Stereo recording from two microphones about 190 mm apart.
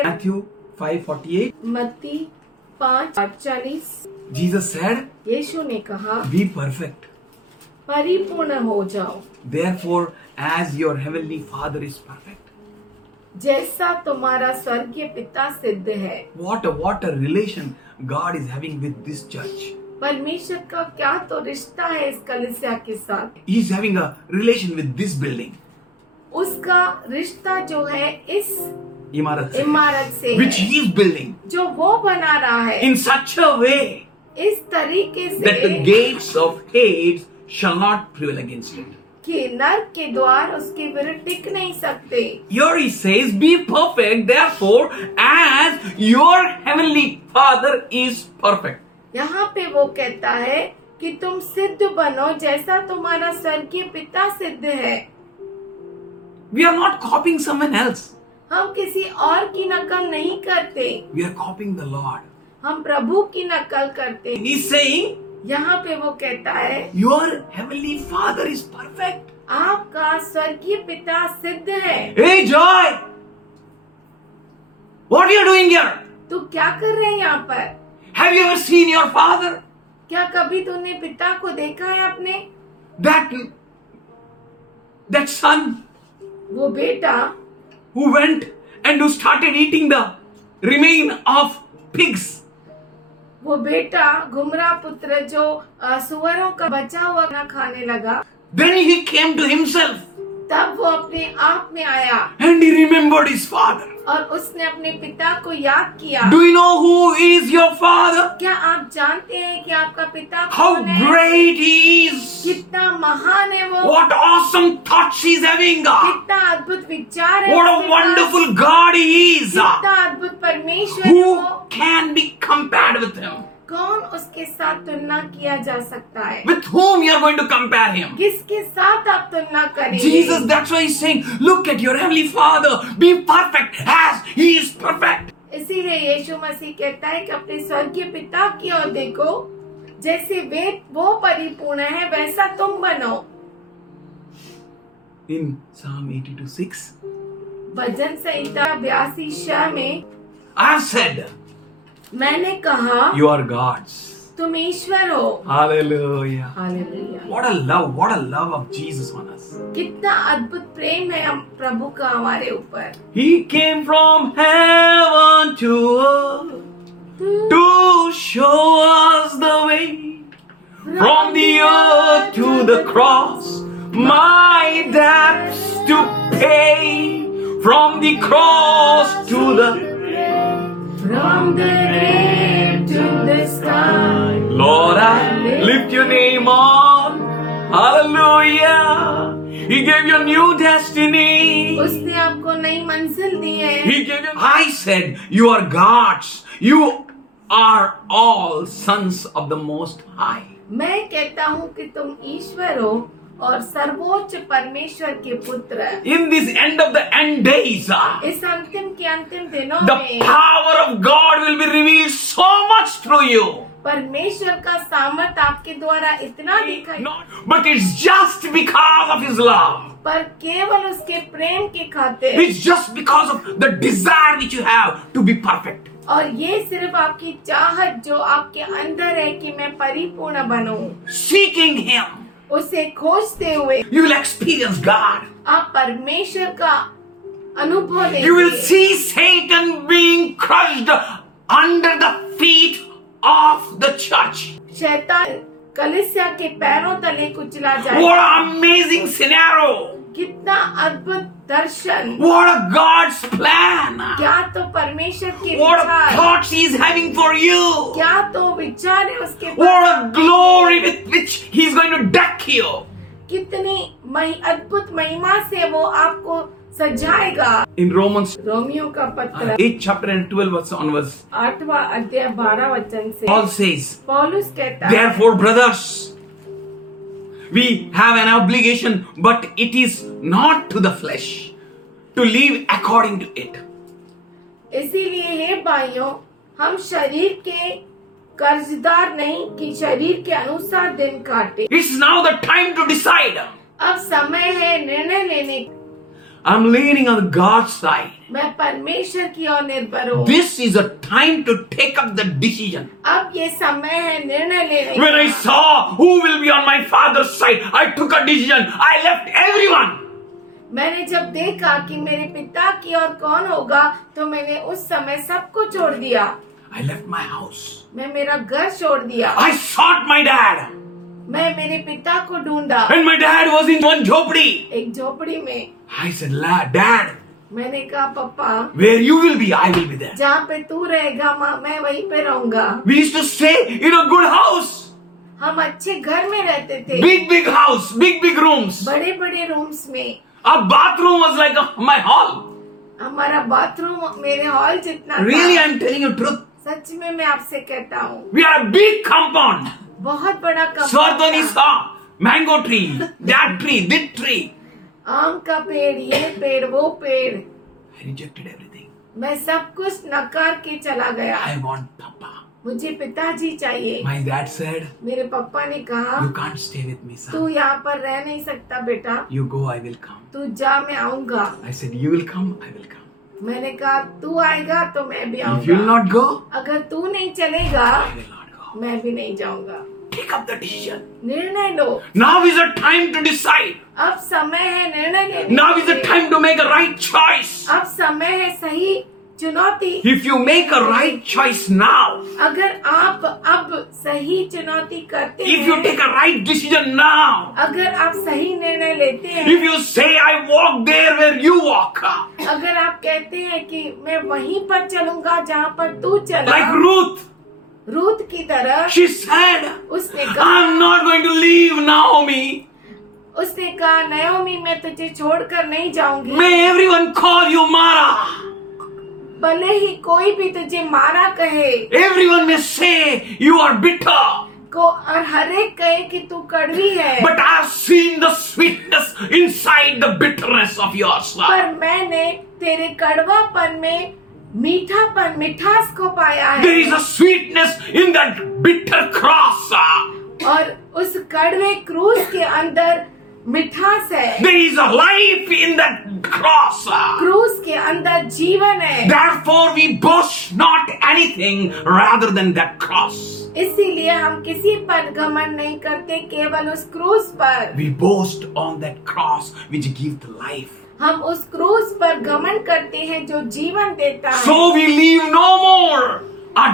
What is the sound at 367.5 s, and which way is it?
A woman's voice, 15° right (ahead or behind).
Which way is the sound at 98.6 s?
5° left (ahead or behind).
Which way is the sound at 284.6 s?
15° right (ahead or behind).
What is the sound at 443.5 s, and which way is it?
A woman's voice, 15° right (ahead or behind).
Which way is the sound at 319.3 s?
Centre (ahead or behind).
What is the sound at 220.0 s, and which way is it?
Speech, 15° right (ahead or behind).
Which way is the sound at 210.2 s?
10° left (ahead or behind).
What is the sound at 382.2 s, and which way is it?
Speech, centre (ahead or behind).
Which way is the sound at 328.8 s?
5° left (ahead or behind).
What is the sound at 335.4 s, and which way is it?
A woman's voice, 15° right (ahead or behind).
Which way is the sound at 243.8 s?
5° left (ahead or behind).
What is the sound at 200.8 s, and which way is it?
Female singing, 15° right (ahead or behind).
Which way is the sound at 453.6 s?
15° right (ahead or behind).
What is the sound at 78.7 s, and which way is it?
A man's voice, 5° left (ahead or behind).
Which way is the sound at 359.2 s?
15° right (ahead or behind).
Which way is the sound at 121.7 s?
5° left (ahead or behind).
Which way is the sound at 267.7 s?
Centre (ahead or behind).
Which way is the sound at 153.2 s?
5° left (ahead or behind).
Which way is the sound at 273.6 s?
Centre (ahead or behind).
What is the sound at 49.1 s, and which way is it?
A woman's voice, 15° right (ahead or behind).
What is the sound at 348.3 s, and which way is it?
Speech, 10° left (ahead or behind).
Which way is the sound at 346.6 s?
15° right (ahead or behind).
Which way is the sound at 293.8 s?
15° right (ahead or behind).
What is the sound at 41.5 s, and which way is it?
Speech, 15° right (ahead or behind).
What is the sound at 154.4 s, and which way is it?
A woman's voice, 15° right (ahead or behind).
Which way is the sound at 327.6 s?
15° right (ahead or behind).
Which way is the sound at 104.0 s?
15° right (ahead or behind).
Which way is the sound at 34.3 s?
15° right (ahead or behind).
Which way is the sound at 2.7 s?
15° right (ahead or behind).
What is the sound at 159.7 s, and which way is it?
A woman's voice, 15° right (ahead or behind).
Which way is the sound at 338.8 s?
15° right (ahead or behind).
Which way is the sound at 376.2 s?
Centre (ahead or behind).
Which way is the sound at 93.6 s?
15° right (ahead or behind).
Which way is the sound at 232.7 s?
15° right (ahead or behind).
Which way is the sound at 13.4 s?
15° right (ahead or behind).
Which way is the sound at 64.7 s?
10° left (ahead or behind).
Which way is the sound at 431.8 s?
15° right (ahead or behind).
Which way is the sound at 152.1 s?
15° right (ahead or behind).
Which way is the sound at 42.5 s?
10° left (ahead or behind).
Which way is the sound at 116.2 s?
15° right (ahead or behind).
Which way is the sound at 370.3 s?
15° right (ahead or behind).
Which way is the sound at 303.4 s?
15° right (ahead or behind).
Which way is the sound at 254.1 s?
15° right (ahead or behind).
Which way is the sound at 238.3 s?
Centre (ahead or behind).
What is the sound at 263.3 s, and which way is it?
A woman's voice, 15° right (ahead or behind).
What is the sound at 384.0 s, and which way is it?
A woman's voice, 15° right (ahead or behind).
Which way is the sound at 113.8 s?
5° left (ahead or behind).